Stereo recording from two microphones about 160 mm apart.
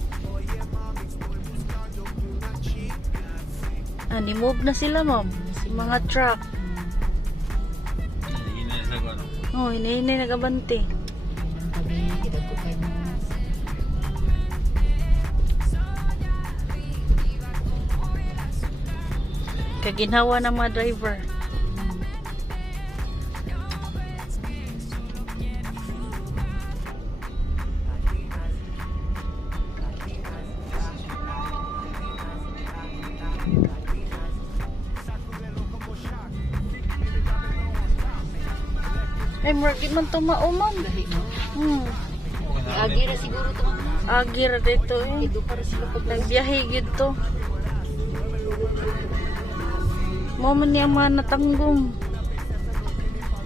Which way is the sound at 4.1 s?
15° left (ahead or behind).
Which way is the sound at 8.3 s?
Centre (ahead or behind).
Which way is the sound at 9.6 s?
15° left (ahead or behind).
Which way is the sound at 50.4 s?
25° left (ahead or behind).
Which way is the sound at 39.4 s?
15° left (ahead or behind).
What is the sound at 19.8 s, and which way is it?
Speech, 5° left (ahead or behind).